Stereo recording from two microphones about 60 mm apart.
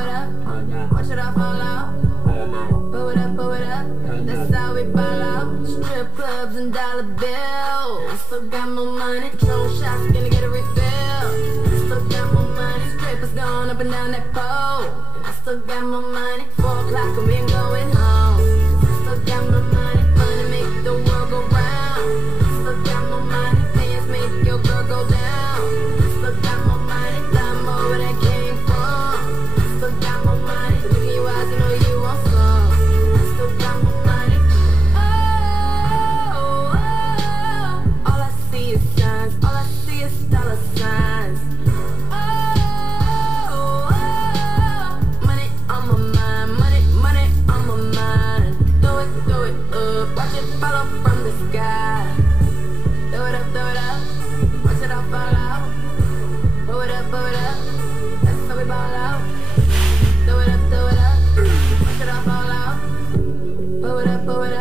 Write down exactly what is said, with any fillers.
Watch it all fall out. Pull it up, pull it up. That's how we ball out. Strip clubs and dollar bills. Still got more money. Patron shots, gonna get a refill. Still got more money. Strippers going up and down that pole. And I still got more money. Four o'clock and we ain't going home. Still got more money. Money make the world go round. Still got more money. Dance make your girl go down. Still got more money. Lot more where that came from. Still got more money. Look in your eyes, you know you want some. Still got more money. Oh, oh, oh. All I see is signs. All I see is dollar signs. Oh, oh, oh. Money on my mind. Money, money on my mind. Throw it, throw it up. Watch it fall from the sky. Throw it up, throw it up. Watch it all fall out. Pull it up, pull it up. That's how we ball out. Throw it up, throw it up. Watch it all fall out. Pull it up, pull it up.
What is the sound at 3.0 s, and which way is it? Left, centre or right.
Music, centre.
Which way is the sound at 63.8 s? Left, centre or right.
Centre.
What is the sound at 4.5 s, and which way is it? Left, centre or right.
Music, centre.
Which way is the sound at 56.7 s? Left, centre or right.
Centre.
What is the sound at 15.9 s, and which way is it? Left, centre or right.
Music, centre.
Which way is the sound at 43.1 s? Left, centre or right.
Centre.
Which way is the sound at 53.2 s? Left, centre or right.
Centre.